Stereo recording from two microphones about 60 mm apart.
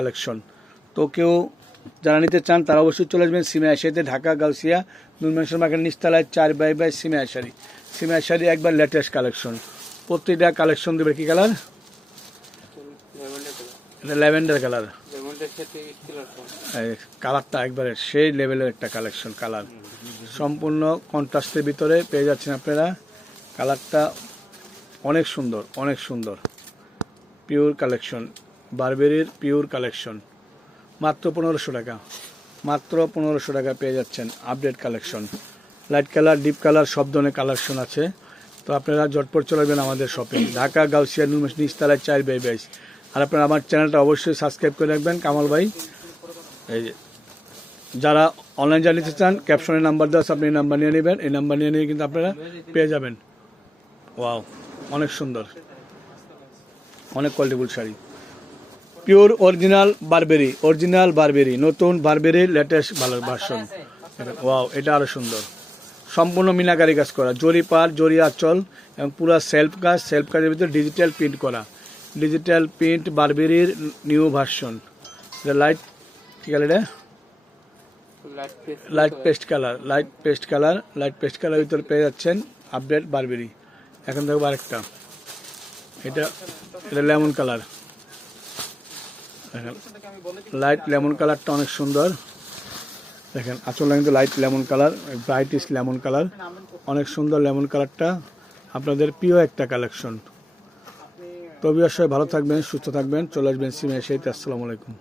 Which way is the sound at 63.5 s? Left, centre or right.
Right.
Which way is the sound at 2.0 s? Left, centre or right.
Right.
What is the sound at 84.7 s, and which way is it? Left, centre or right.
Speech, centre.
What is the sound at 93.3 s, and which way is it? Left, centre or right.
Speech, centre.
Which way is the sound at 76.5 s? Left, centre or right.
Left.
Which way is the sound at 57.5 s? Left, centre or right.
Centre.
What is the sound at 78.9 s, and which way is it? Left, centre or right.
Speech, centre.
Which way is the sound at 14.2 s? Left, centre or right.
Centre.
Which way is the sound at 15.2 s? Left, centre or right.
Right.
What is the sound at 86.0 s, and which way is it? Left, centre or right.
Speech, centre.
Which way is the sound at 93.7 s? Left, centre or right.
Centre.